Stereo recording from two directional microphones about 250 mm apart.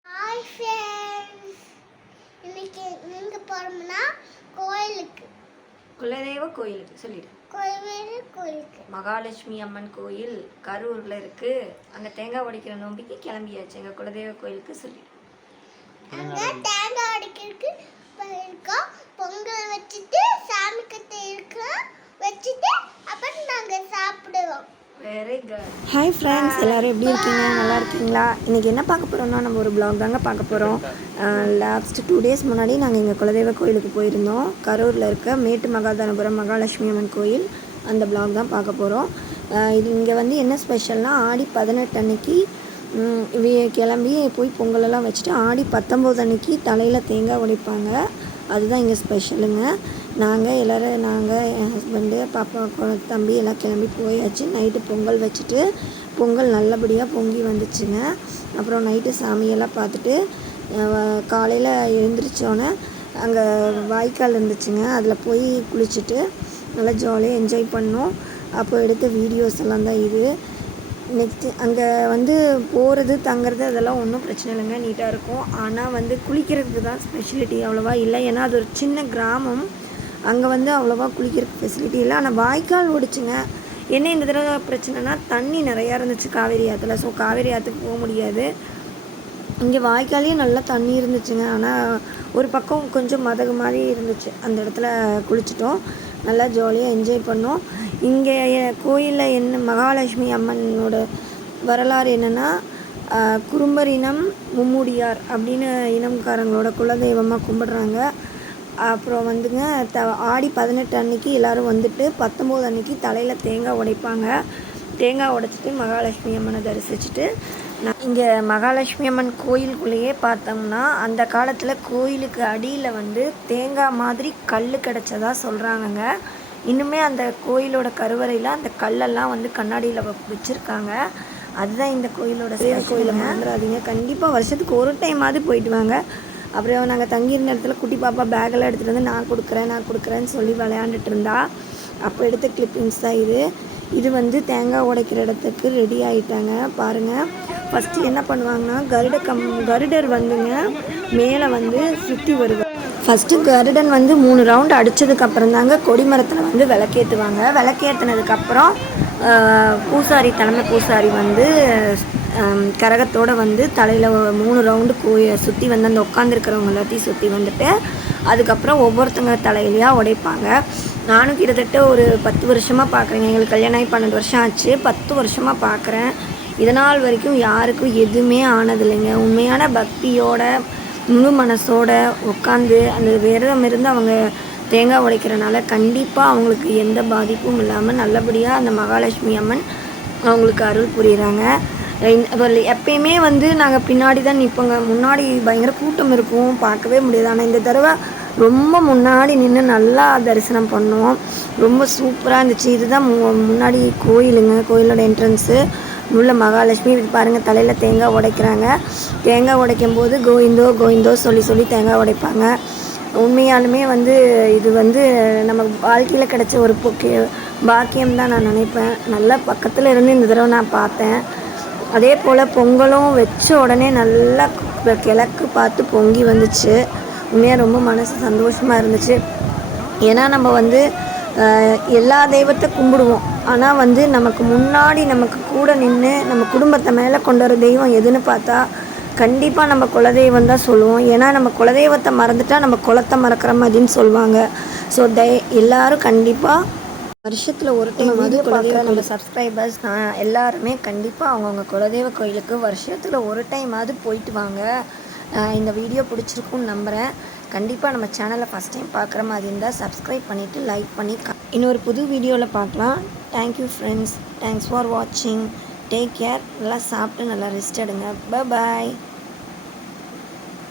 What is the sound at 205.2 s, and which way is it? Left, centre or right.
Speech, centre.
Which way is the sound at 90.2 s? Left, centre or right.
Centre.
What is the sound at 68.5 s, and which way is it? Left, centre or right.
Speech, centre.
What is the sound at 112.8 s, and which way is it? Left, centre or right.
Speech, centre.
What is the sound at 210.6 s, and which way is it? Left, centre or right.
Speech, centre.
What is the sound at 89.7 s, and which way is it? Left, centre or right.
Speech, centre.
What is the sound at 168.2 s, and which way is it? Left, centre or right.
Speech, centre.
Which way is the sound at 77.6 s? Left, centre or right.
Centre.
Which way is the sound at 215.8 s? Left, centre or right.
Centre.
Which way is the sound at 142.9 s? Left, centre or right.
Centre.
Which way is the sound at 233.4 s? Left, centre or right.
Centre.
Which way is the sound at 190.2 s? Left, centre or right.
Centre.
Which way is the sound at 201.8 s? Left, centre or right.
Centre.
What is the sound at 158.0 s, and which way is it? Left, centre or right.
Speech, centre.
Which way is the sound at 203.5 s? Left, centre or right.
Centre.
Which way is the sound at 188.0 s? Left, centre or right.
Centre.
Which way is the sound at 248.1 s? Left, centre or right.
Centre.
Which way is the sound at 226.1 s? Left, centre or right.
Centre.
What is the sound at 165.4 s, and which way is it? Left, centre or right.
Speech, centre.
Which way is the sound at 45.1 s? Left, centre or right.
Centre.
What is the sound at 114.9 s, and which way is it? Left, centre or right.
Speech, centre.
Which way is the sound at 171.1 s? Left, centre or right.
Centre.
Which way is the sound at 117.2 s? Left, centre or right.
Centre.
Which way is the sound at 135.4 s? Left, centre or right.
Centre.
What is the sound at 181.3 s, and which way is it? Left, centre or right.
Speech, centre.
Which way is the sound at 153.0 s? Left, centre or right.
Centre.